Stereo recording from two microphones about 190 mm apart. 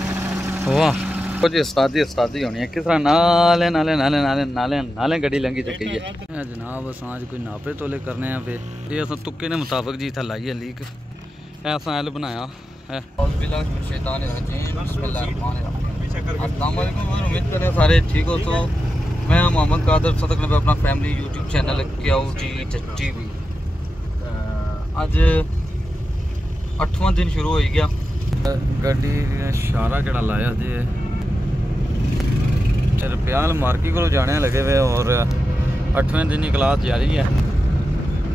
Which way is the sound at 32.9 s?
10° right (ahead or behind).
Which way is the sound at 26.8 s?
5° left (ahead or behind).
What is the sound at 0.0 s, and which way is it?
Vehicle, 15° right (ahead or behind).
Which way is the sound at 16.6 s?
5° left (ahead or behind).